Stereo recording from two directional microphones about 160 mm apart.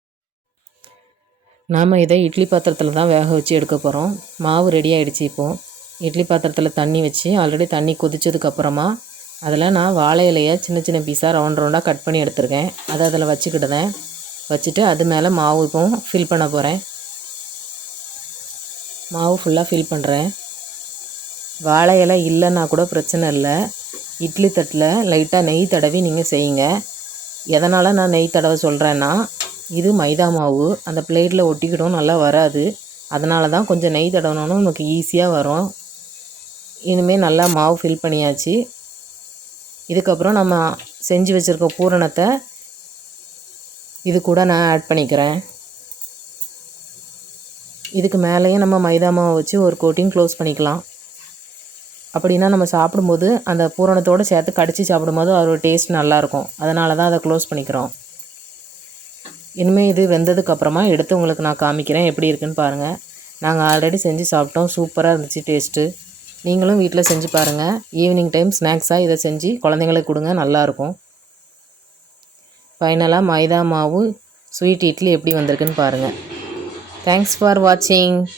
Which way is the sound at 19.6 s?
30° right (ahead or behind).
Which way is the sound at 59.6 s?
15° right (ahead or behind).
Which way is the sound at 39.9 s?
20° right (ahead or behind).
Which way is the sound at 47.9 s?
20° right (ahead or behind).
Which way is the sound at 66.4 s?
20° right (ahead or behind).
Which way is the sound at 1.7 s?
45° right (ahead or behind).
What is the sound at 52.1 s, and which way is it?
Speech, 15° right (ahead or behind).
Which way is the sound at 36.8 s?
20° right (ahead or behind).